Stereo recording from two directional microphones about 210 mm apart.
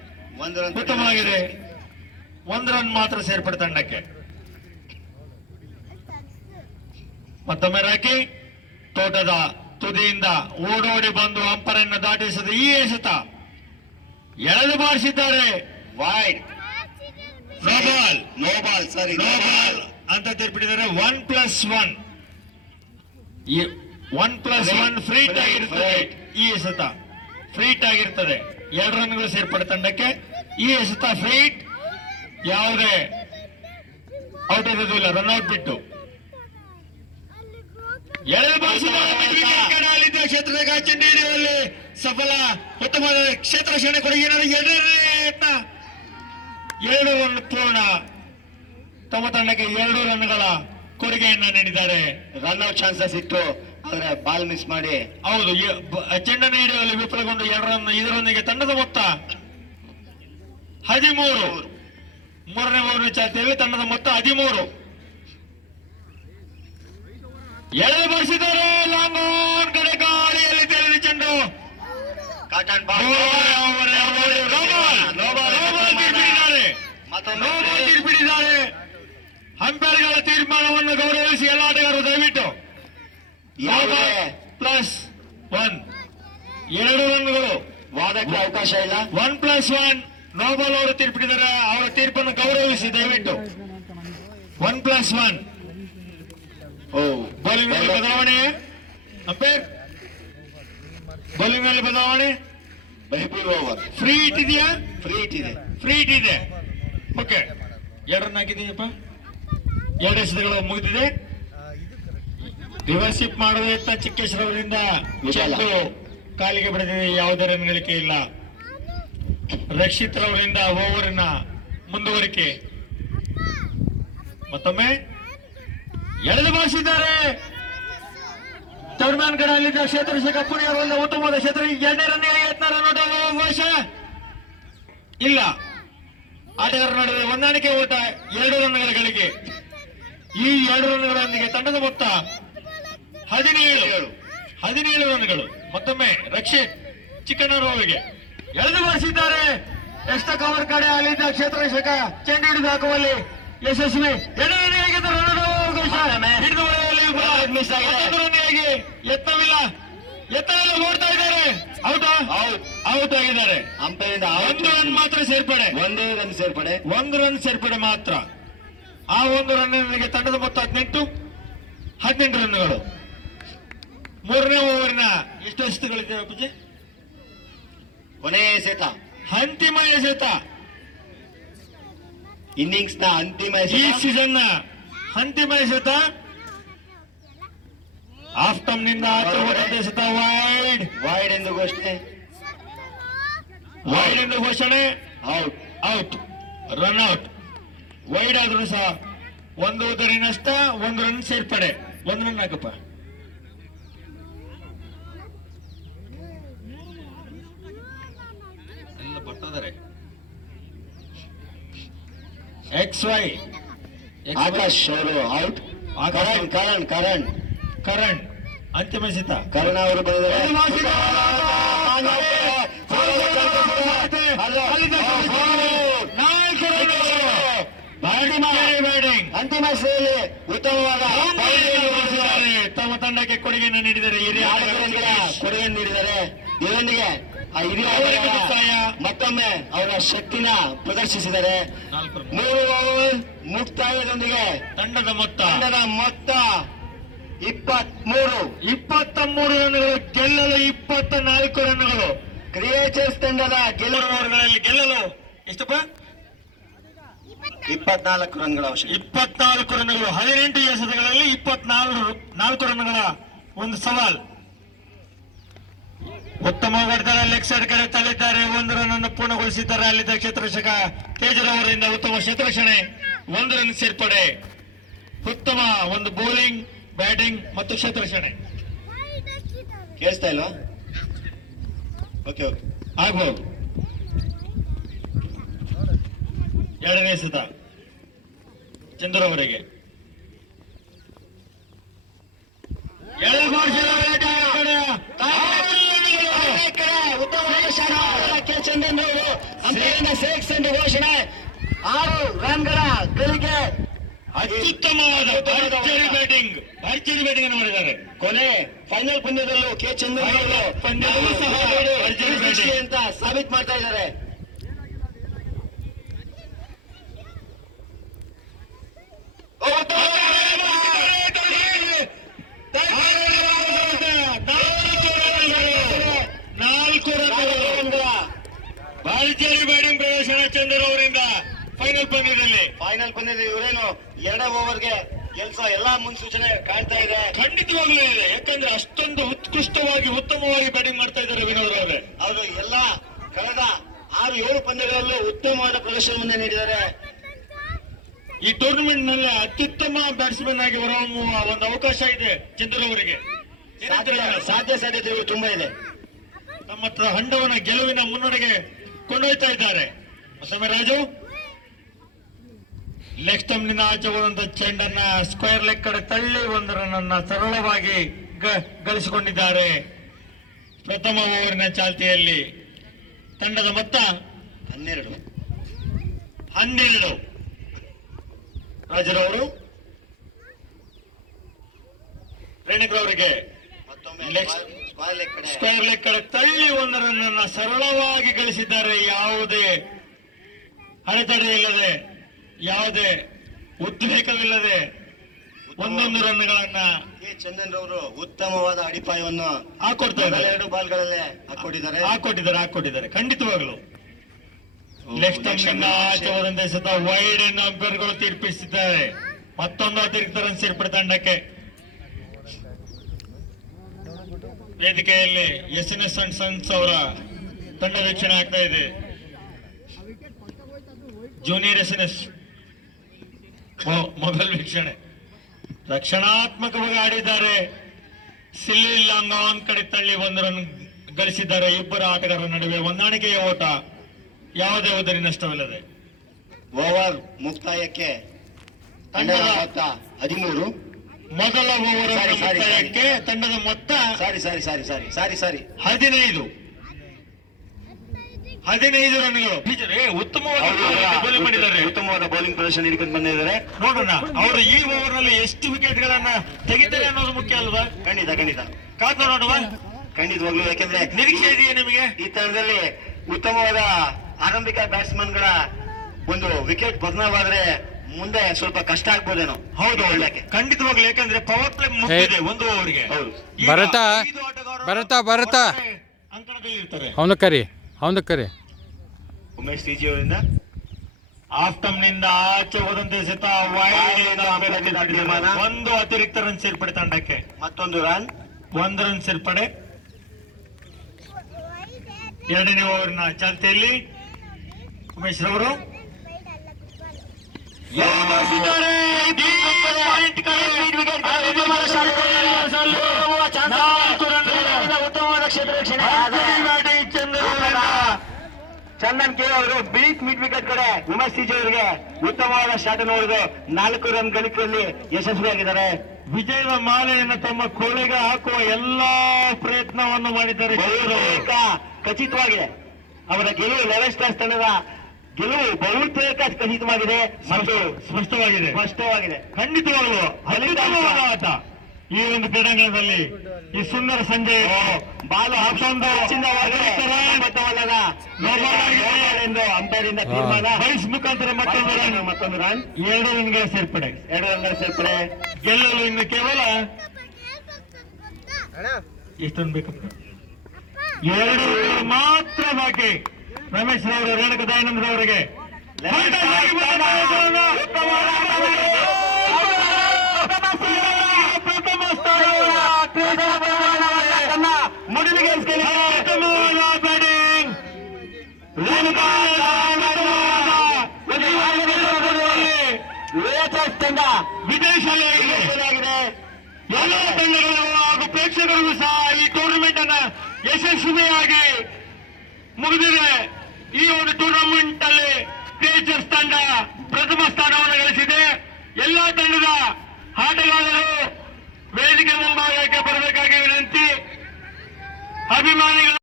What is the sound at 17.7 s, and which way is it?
A man's voice, 45° right (ahead or behind).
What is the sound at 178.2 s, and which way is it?
Speech, 40° right (ahead or behind).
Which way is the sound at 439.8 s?
35° right (ahead or behind).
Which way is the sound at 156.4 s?
30° right (ahead or behind).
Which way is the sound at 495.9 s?
45° left (ahead or behind).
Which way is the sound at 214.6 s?
40° right (ahead or behind).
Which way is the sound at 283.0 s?
35° right (ahead or behind).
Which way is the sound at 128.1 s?
50° left (ahead or behind).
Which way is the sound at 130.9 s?
Centre (ahead or behind).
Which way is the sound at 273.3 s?
35° right (ahead or behind).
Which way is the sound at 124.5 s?
35° right (ahead or behind).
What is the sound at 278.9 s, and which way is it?
Vehicle, 55° left (ahead or behind).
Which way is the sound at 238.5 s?
40° right (ahead or behind).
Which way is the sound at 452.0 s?
35° right (ahead or behind).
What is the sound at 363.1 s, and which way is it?
A man's voice, 40° right (ahead or behind).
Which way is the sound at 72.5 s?
40° right (ahead or behind).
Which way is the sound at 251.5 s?
40° right (ahead or behind).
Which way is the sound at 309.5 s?
20° right (ahead or behind).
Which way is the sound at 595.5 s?
35° right (ahead or behind).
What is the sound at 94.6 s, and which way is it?
A man's voice, 40° right (ahead or behind).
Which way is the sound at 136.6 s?
35° right (ahead or behind).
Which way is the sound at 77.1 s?
35° right (ahead or behind).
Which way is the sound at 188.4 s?
35° right (ahead or behind).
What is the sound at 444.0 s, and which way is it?
A man's voice, 35° right (ahead or behind).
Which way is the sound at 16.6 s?
35° left (ahead or behind).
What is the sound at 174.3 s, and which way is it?
Speech, 35° right (ahead or behind).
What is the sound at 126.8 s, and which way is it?
A man's voice, 10° right (ahead or behind).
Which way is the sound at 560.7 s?
35° right (ahead or behind).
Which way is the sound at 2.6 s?
35° right (ahead or behind).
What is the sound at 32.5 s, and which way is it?
A man's voice, 35° right (ahead or behind).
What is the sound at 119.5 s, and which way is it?
A man's voice, 40° right (ahead or behind).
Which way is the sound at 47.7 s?
40° right (ahead or behind).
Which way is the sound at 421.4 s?
35° right (ahead or behind).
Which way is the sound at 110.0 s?
40° right (ahead or behind).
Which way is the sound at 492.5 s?
35° right (ahead or behind).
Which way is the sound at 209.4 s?
40° right (ahead or behind).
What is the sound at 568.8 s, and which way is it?
Music, 35° right (ahead or behind).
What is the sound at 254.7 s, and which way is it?
A man's voice, 35° right (ahead or behind).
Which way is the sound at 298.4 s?
35° right (ahead or behind).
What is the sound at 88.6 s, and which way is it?
A man's voice, 35° right (ahead or behind).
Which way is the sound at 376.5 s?
40° right (ahead or behind).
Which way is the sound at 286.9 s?
35° right (ahead or behind).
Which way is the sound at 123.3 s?
55° left (ahead or behind).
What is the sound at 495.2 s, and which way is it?
Mantra, 35° right (ahead or behind).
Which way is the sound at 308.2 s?
25° right (ahead or behind).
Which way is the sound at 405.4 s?
35° right (ahead or behind).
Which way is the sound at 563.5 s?
10° right (ahead or behind).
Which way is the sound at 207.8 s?
55° left (ahead or behind).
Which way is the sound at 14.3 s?
35° right (ahead or behind).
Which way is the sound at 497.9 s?
35° right (ahead or behind).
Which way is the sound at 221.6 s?
35° right (ahead or behind).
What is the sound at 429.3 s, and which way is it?
A man's voice, 35° right (ahead or behind).